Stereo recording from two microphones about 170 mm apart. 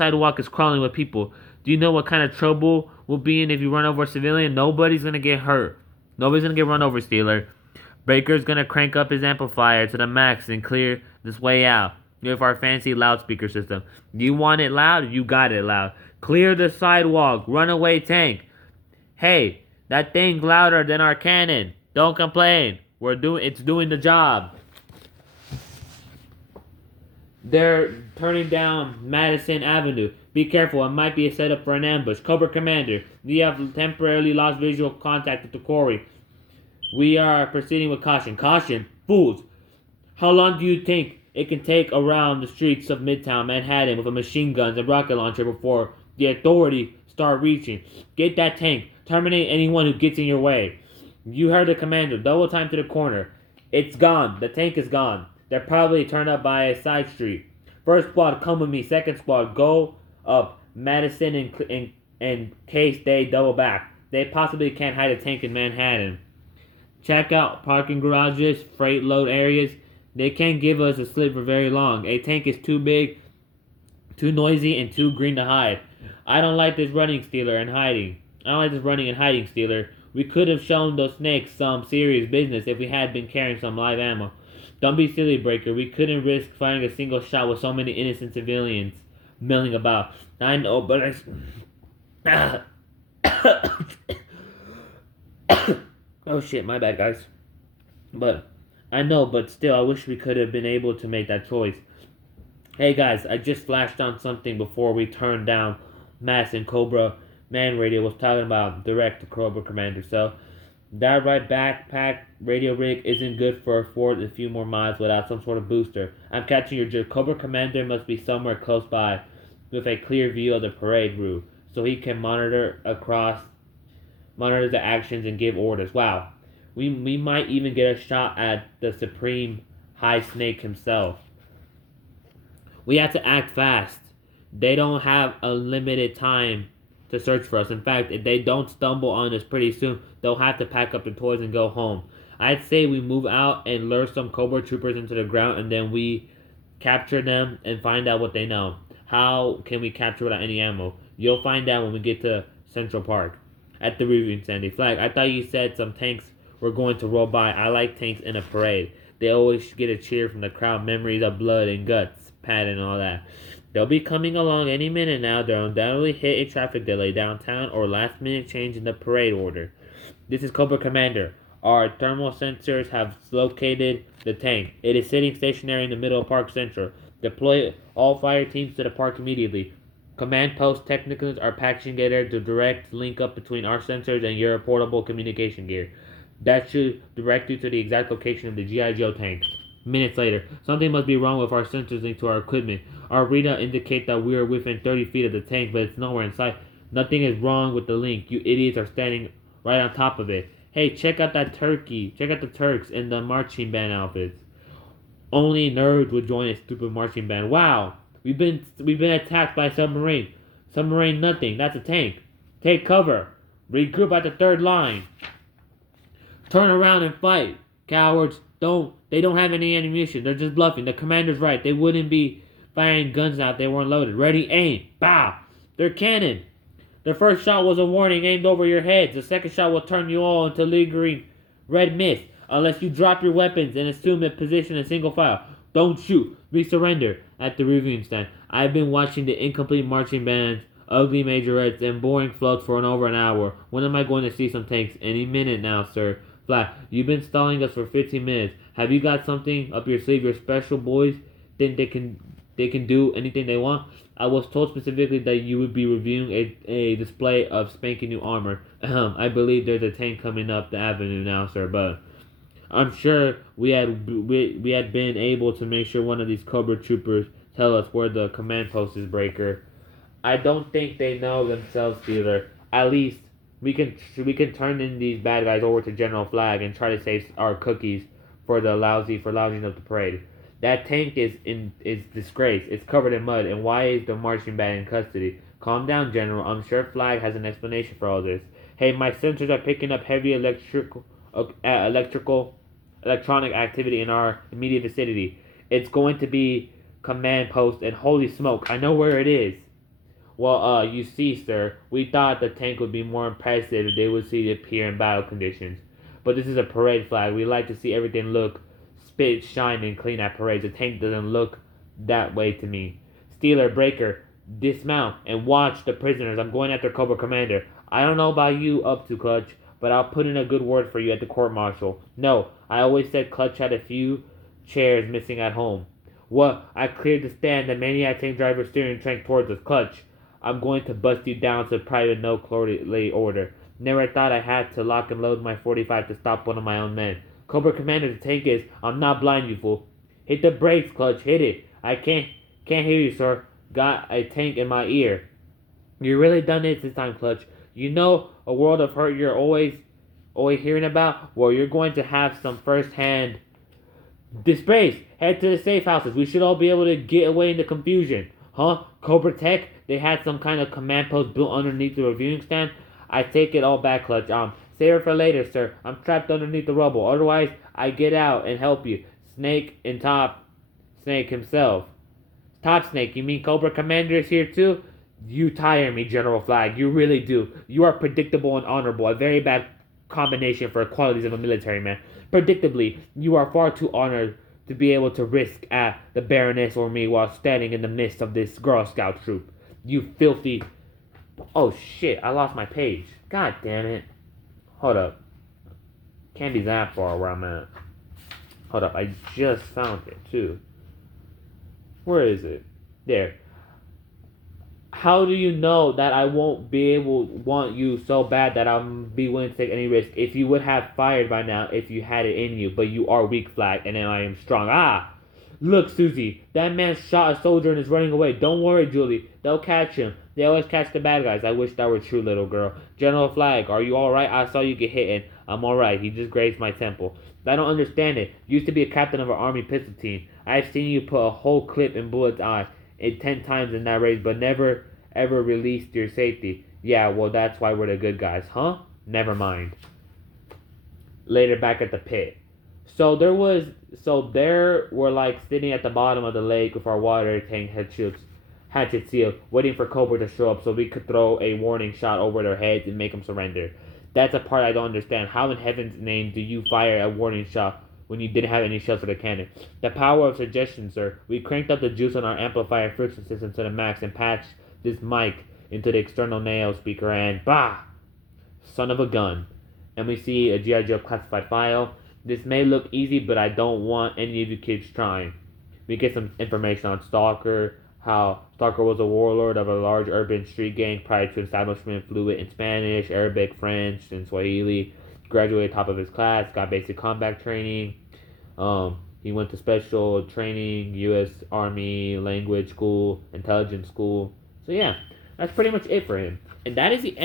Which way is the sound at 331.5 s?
40° left (ahead or behind).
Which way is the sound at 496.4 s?
40° left (ahead or behind).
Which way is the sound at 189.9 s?
35° left (ahead or behind).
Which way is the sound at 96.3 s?
40° left (ahead or behind).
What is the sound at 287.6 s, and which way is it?
Speech, 50° left (ahead or behind).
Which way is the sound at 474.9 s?
40° left (ahead or behind).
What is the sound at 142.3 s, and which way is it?
Speech, 35° left (ahead or behind).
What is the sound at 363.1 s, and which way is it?
Speech, 50° left (ahead or behind).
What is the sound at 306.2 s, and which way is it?
Speech, 45° left (ahead or behind).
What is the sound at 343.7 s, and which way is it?
Speech, 45° left (ahead or behind).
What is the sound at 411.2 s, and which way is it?
Speech, 40° left (ahead or behind).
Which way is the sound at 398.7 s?
30° left (ahead or behind).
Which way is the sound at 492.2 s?
40° left (ahead or behind).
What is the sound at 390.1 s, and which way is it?
Speech, 40° left (ahead or behind).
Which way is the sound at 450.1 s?
25° left (ahead or behind).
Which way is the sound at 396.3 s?
25° left (ahead or behind).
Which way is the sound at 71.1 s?
35° left (ahead or behind).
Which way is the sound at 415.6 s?
55° left (ahead or behind).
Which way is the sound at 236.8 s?
35° left (ahead or behind).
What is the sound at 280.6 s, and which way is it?
Speech, 55° left (ahead or behind).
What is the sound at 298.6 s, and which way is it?
Speech, 40° left (ahead or behind).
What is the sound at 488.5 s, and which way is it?
Speech, 40° left (ahead or behind).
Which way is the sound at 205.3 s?
35° left (ahead or behind).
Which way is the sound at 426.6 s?
45° left (ahead or behind).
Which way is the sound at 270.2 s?
55° left (ahead or behind).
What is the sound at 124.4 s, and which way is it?
Speech, 45° left (ahead or behind).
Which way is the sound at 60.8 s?
40° left (ahead or behind).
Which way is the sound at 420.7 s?
30° left (ahead or behind).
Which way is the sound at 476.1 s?
30° left (ahead or behind).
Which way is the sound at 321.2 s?
35° left (ahead or behind).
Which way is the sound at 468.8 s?
35° left (ahead or behind).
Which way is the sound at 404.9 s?
50° left (ahead or behind).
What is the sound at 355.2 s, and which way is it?
Speech, 25° left (ahead or behind).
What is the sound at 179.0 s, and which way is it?
Speech, 30° left (ahead or behind).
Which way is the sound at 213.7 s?
35° left (ahead or behind).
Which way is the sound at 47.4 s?
35° left (ahead or behind).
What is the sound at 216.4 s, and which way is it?
Speech, 35° left (ahead or behind).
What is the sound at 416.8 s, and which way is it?
Speech, 50° left (ahead or behind).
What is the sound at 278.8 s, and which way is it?
Speech, 50° left (ahead or behind).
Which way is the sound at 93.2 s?
40° left (ahead or behind).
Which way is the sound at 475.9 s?
50° left (ahead or behind).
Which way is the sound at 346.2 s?
55° left (ahead or behind).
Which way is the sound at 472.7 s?
20° left (ahead or behind).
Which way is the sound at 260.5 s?
35° left (ahead or behind).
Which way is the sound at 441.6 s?
45° left (ahead or behind).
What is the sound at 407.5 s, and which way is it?
Speech, 30° left (ahead or behind).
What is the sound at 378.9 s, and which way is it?
Speech, 50° left (ahead or behind).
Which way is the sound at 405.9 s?
45° left (ahead or behind).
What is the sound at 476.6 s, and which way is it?
Speech, 45° left (ahead or behind).